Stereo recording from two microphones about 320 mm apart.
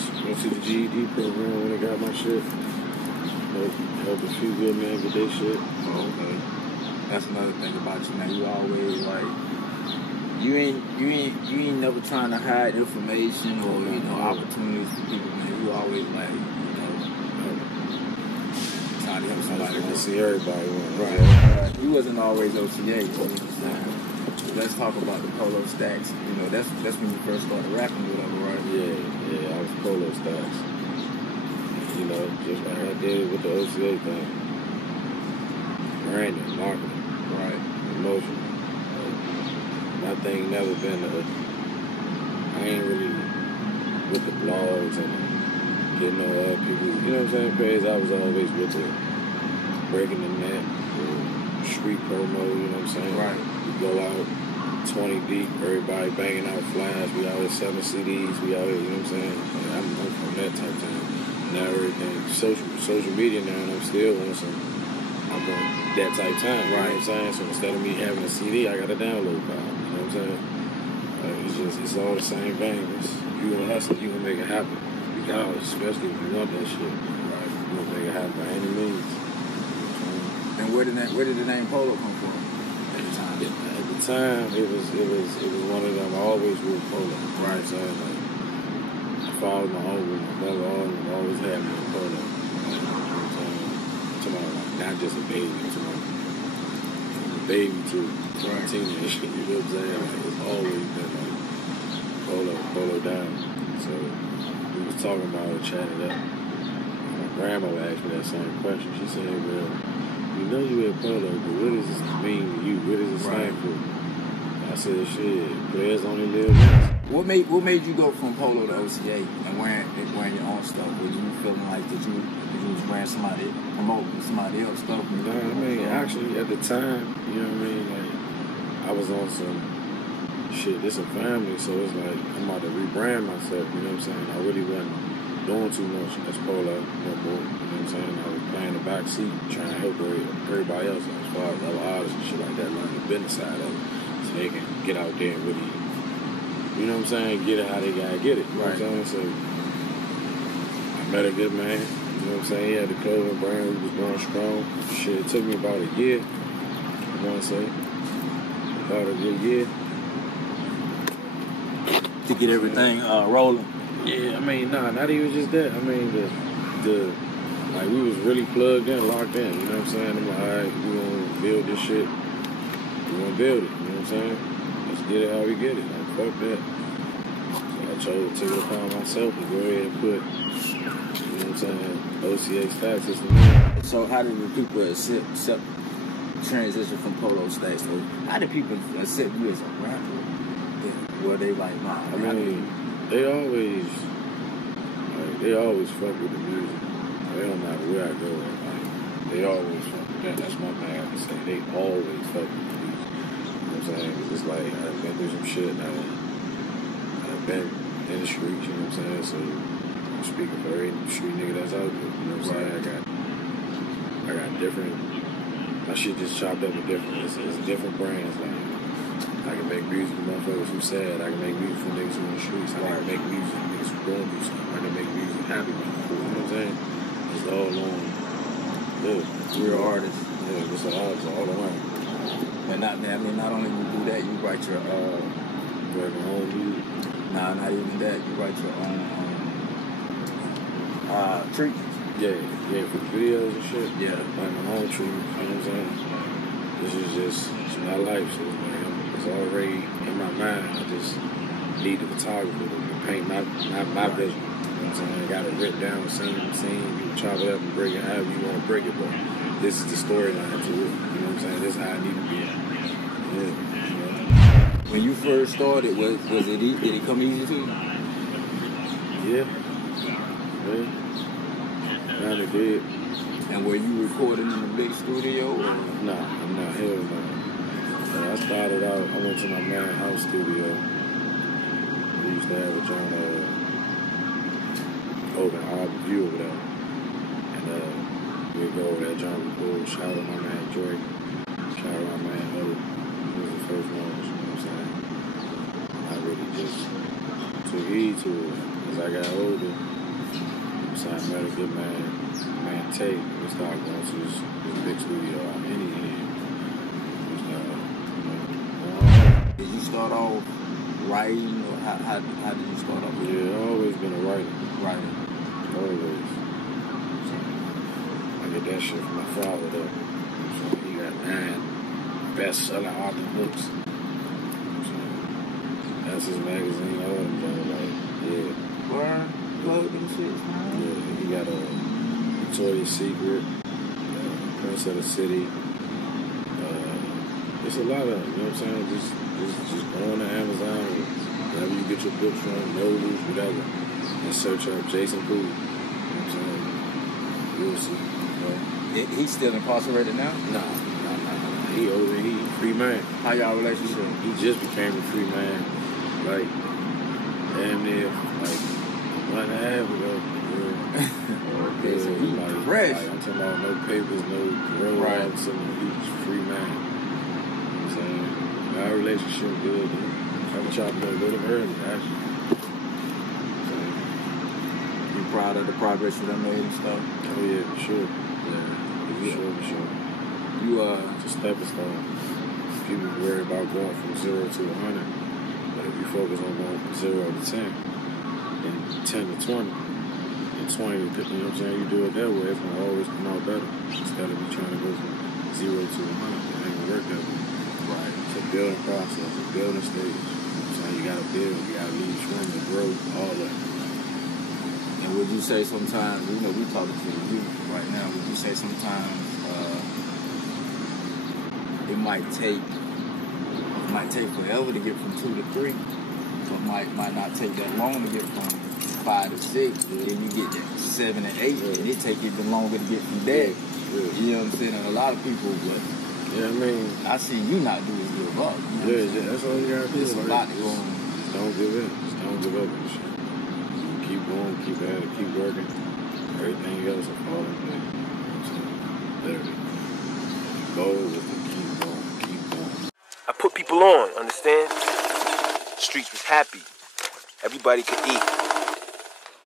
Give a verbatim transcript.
Went to the G E D program when I got my shit. Help, help a few good men get their shit. Oh, okay. That's another thing about you, man. You always like you ain't you ain't you ain't never trying to hide information or you know opportunities for people, man. You always like you know trying to help somebody. I see everybody, right? right. You wasn't always O T A, you know what I'm saying? Let's talk about the Polo Stacks. You know, that's that's when you first started rapping with them, right? Yeah, yeah, I was Polo Stacks. You know, just like I did it with the O C A thing. Branding, marketing, right? Promotion. Like, my thing never been a, I ain't really with the blogs and getting no other people, you know what I'm saying, praise. I was always with the breaking the net, or street promo, you know what I'm saying? Right. We go out twenty deep, everybody banging out flyers, we out here selling C Ds, we out here, you know what I'm saying? Like, I'm, I'm from that type of time. Now everything, social social media now, and I'm still on some, I'm on that type of time, right. You know what I'm saying? So instead of me having a C D, I got a download file, you know what I'm saying? Like, it's just, it's all the same thing. It's, you gonna hustle, you gonna make it happen. Regardless, especially if you want that shit, right? You gonna make it happen by any means. And where did that, where did the name Polo come from at the time? At the time, it was it was it was one of them. I always wore Polo, right? So like, I followed my uncle, my brother, all of them always had me in Polo. Like, you know what I'm saying? To my like, not just a baby, to my from a baby to right. teenage. You know what I'm saying? Like, it's always been like Polo, Polo down. So we was talking about it, chatted up. My grandma asked me that same question. She said, "Well, you know you in Polo, but what does this mean to you? What does it stand for?" I said, "Shit, players only live once." What made What made you go from Polo to O C A and wearing wearing your own stuff? Was you feeling like that you that you was wearing somebody promoting somebody else's stuff? No, I mean actually at the time, you know what I mean. Like I was on some shit. This a family, so it's like I'm about to rebrand myself. You know what I'm saying? I really wasn't doing too much as Polo no more. You know what I'm saying? I was playing the back seat, trying to help everybody else as far as other artists and shit like that, learn the business side of it, so they can get out there and really, you know what I'm saying, get it how they gotta get it. You right. know what I'm saying? So I met a good man. You know what I'm saying? He had the clothing brand. He was going strong. Shit, it took me about a year. I want to say about a good year to get everything uh, rolling. Yeah, I mean, nah, not even just that. I mean, the, the, like, we was really plugged in, locked in, you know what I'm saying? I'm like, all right, we gonna build this shit. We gonna build it, you know what I'm saying? Let's get it how we get it. Like, fuck that. So I chose to take it upon myself and go ahead and put, you know what I'm saying, O C A Stacks system in. So how did the people accept, accept transition from Polo Stacks? So how did people accept you as a rapper? Yeah. Were they like, nah, I mean, They always, like, they always fuck with the music. They don't matter where I go. Like, they always fuck with that. That's one thing I can say. They always fuck with the music. You know what I'm saying? It's like, I've been through some shit now. I've been in the streets, you know what I'm saying? So, I'm speaking for every street nigga that's out there. You know what I'm saying? I got, I got different, my shit just chopped up with different, it's, it's different brands. Like, I can make music for motherfuckers who sad. I can make music for niggas who in the streets. I can make music for niggas who going through something. I can make music happy people. You know what I'm saying? It's all on. Yeah, we're artists. Yeah, it's an artist all around. But not, I mean, not only you do that, you write your, uh, you write your own music. Nah, not even that. You write your own, um, Uh, treatments. Yeah, yeah, for the videos and shit. Yeah. Like my own treatment, you know what I'm saying? This is just, it's my life, so like, it's already in my mind. I just need the photographer to paint my, not my vision. You know what I'm saying? I got it written down, scene to scene. You can chop it up and break it however you want to break it, but this is the storyline to it. You know what I'm saying? This is how I need to be. Yeah, you know? When you first started, was, was it, did it come easy to you? Yeah. Yeah. Kinda did. And were you recording in a big studio? Or? Nah, I'm not. Hell no. I started out, I went to my man house studio. We used to have a joint uh, over in Arbor View over there. And uh, we'd go over that joint record. Shout out my man Drake. Shout out my man Hope. He was the first one, you know what I'm saying? And I really just took heed to it as I got older. So I met a good man, man Tate. We started going to this, this big studio out in Indiana. Did you start off writing, or how, how, how did you start off? Yeah, I've always been a writer. Writer. Always. So I get that shit from my father, though. So he got nine best-selling author books. So that's his magazine. All of them, like, yeah. Word. Plug them shit, man. Yeah, he got a Victoria's Secret, uh, Prince of the City. Uh, it's a lot of them, you know what I'm saying? Just, just, just go on to Amazon, or wherever you get your books from, Nobles, whatever, and search up Jason Poole. You know what I'm saying? You'll see. You know? He's still incarcerated now? Nah, nah, nah, nah. He over, he free man. How y'all relationship? He just became a free man, like, damn near, like, one and a half ago. Yeah. Okay, so he like, fresh. Like, I'm talking about no papers, no real right. Something. He's free man. You know what I'm saying? Our relationship good. I'm trying to go to early, actually. So, you proud of the progress you done made and stuff? Oh yeah, for sure. Yeah, for yeah. sure, for sure. You uh, just stepping stone. People worry about going from zero to a hundred, but if you focus on going from zero to ten. And ten to twenty, and twenty to fifty, you know what I'm saying? You do it that way, it's gonna always come out better. Instead of you trying to go from zero to a hundred, it ain't gonna work that way. Right. It's a building process, a building stage. You know what I'm saying? You gotta build, you gotta leave room to grow, all that. And would you say sometimes, you know, we talking to the youth right now, would you say sometimes uh, it might take, it might take forever to get from two to three? It might might not take that long to get from five to six, yeah. Then you get to seven and eight, yeah. And it take even longer to get from there. Yeah. You know what I'm saying? And a lot of people, but yeah, I mean, I see you not do is give up. You know yeah, yeah, that's all you gotta do. It's a lot to go on. Don't give in. Just don't give up and shit. Keep going, keep at it, keep working. Everything else will fall in place. You know what I'm saying? Literally. The goal is to keep going, keep going. I put people on, understand? Streets was happy. Everybody could eat.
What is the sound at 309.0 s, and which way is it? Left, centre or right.
Music, centre.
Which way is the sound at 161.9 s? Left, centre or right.
Centre.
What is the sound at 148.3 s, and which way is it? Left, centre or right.
Speech, centre.